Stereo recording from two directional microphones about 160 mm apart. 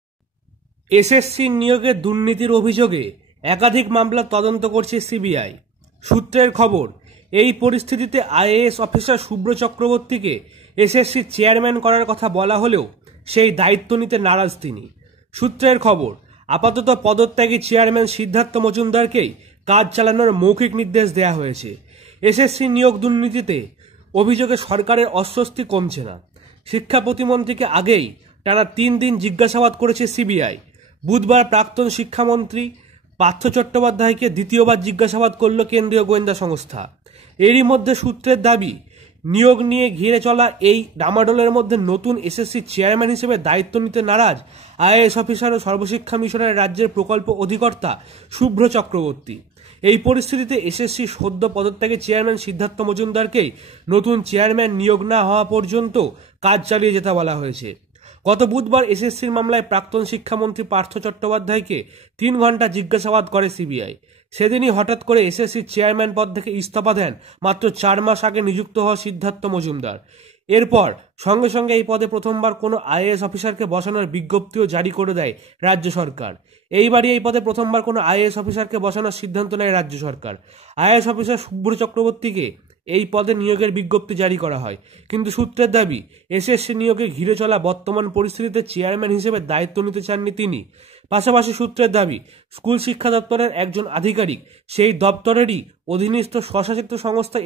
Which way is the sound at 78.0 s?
40° right (ahead or behind).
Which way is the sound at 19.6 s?
45° right (ahead or behind).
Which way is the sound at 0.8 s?
45° right (ahead or behind).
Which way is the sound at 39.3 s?
40° right (ahead or behind).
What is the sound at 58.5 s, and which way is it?
Speech, 40° right (ahead or behind).